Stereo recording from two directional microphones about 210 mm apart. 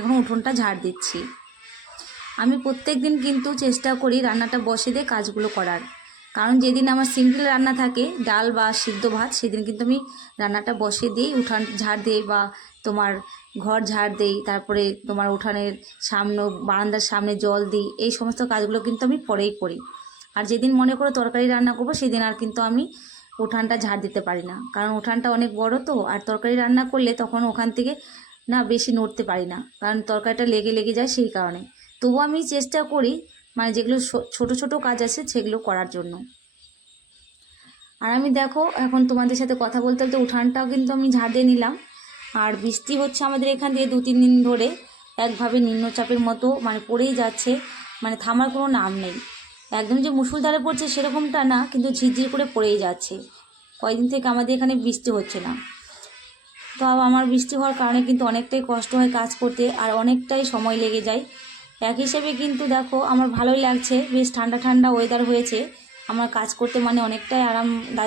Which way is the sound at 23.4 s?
35° right (ahead or behind).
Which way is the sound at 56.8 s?
25° right (ahead or behind).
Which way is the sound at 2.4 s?
40° right (ahead or behind).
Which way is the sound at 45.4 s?
20° right (ahead or behind).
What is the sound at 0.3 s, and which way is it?
A woman's voice, 40° right (ahead or behind).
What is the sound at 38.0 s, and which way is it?
A woman's voice, 30° right (ahead or behind).